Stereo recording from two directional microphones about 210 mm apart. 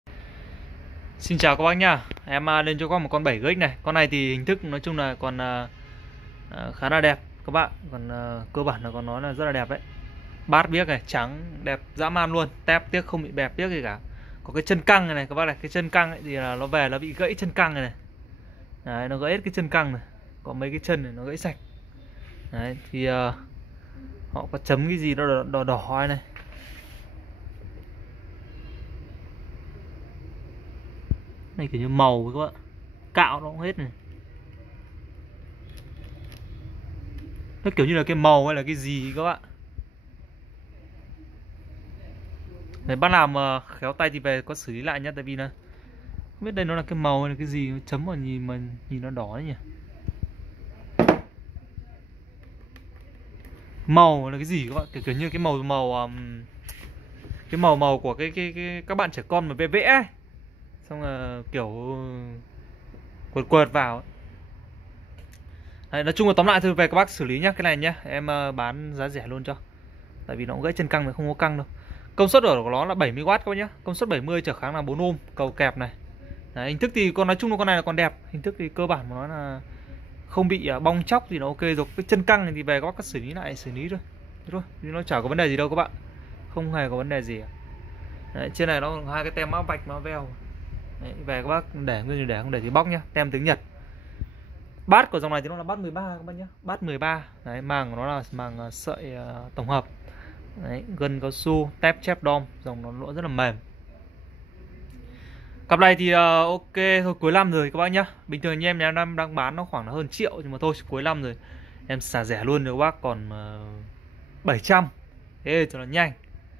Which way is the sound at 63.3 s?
Centre (ahead or behind).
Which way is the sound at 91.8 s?
25° right (ahead or behind).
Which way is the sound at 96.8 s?
Centre (ahead or behind).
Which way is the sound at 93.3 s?
15° right (ahead or behind).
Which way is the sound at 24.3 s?
10° right (ahead or behind).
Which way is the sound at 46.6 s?
Centre (ahead or behind).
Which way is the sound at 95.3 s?
15° left (ahead or behind).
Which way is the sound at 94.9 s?
10° right (ahead or behind).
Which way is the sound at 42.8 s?
5° right (ahead or behind).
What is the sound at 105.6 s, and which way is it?
Speech, centre (ahead or behind).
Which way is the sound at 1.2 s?
Centre (ahead or behind).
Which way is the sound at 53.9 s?
Centre (ahead or behind).